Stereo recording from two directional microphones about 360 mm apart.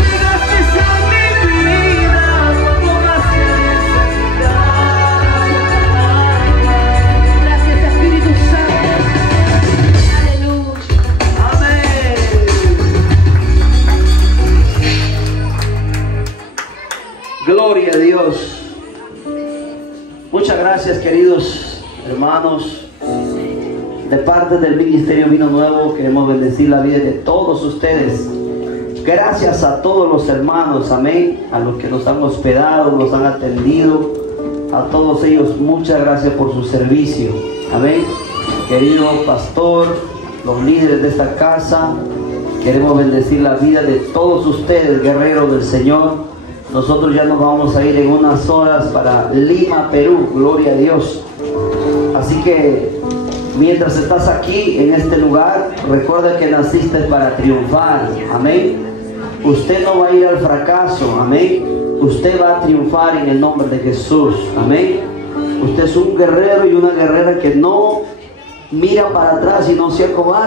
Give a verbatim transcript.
Gloria a Dios. Muchas gracias, queridos hermanos. De parte del Ministerio Vino Nuevo queremos bendecir la vida de todos ustedes. Gracias a todos los hermanos, amén, a los que nos han hospedado, nos han atendido, a todos ellos muchas gracias por su servicio, amén. Querido pastor, los líderes de esta casa, queremos bendecir la vida de todos ustedes, guerreros del Señor. Nosotros ya nos vamos a ir en unas horas para Lima, Perú, gloria a Dios. Así que mientras estás aquí en este lugar, recuerda que naciste para triunfar, amén. Usted no va a ir al fracaso, amén. Usted va a triunfar en el nombre de Jesús, amén. Usted es un guerrero y una guerrera que no mira para atrás y no se acobarda.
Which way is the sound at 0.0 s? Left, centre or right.
Left.